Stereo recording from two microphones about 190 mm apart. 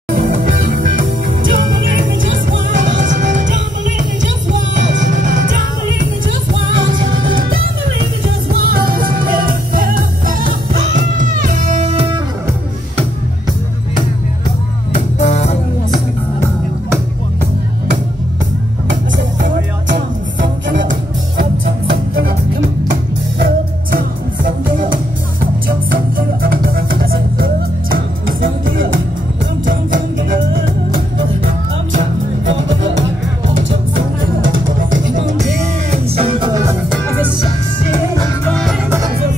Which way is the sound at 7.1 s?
90° right.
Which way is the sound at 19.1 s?
70° right (ahead or behind).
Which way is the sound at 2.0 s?
75° right (ahead or behind).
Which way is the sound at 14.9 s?
40° left (ahead or behind).